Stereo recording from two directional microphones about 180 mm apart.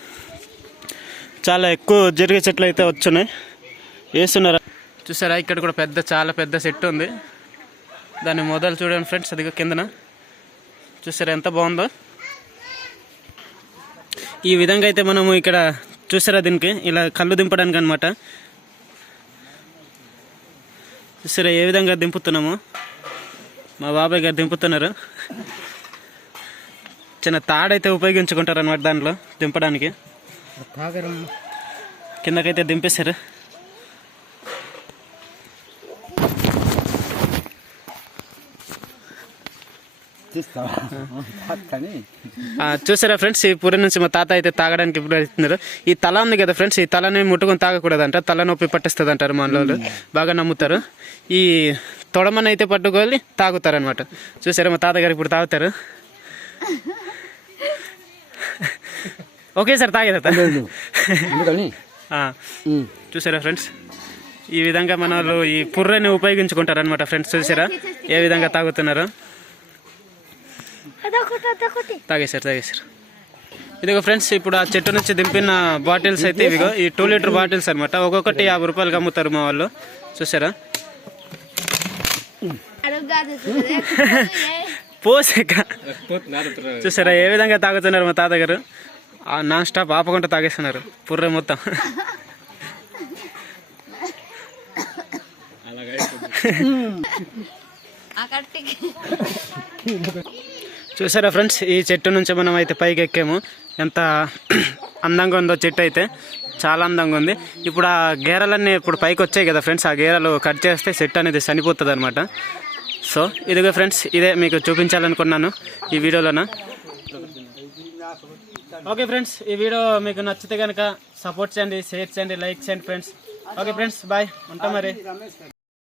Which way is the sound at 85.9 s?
75° right (ahead or behind).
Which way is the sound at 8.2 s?
5° right (ahead or behind).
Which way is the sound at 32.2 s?
10° right (ahead or behind).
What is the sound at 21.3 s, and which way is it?
Speech, 5° right (ahead or behind).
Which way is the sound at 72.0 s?
10° right (ahead or behind).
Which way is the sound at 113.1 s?
10° left (ahead or behind).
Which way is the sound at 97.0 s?
25° left (ahead or behind).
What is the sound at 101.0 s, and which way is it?
Speech, 5° right (ahead or behind).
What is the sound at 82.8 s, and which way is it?
A woman's voice, 35° left (ahead or behind).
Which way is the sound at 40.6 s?
30° right (ahead or behind).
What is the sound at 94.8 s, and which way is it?
Cough, 25° left (ahead or behind).